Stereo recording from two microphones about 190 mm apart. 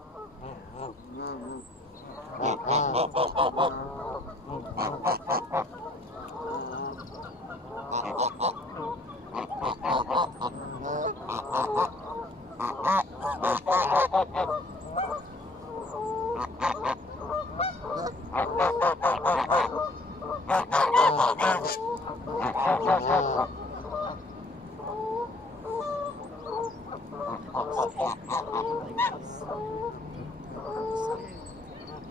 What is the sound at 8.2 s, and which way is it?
Fowl, 35° right (ahead or behind).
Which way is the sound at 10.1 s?
25° right (ahead or behind).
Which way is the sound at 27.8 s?
15° left (ahead or behind).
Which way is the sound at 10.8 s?
40° right (ahead or behind).